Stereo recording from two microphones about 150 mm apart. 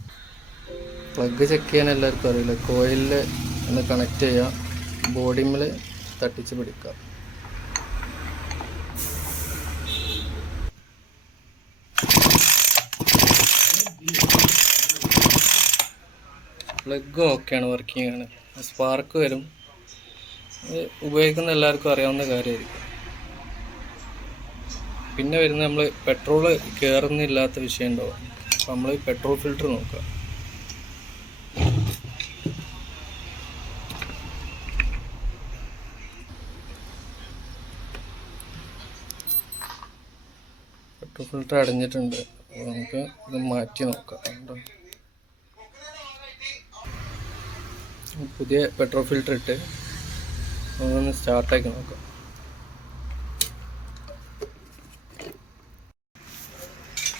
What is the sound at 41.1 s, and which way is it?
Speech, 5° right (ahead or behind).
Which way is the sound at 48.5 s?
15° right (ahead or behind).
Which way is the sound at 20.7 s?
Centre (ahead or behind).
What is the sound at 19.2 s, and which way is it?
A man's voice, centre (ahead or behind).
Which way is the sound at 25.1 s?
5° left (ahead or behind).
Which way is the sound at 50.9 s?
20° right (ahead or behind).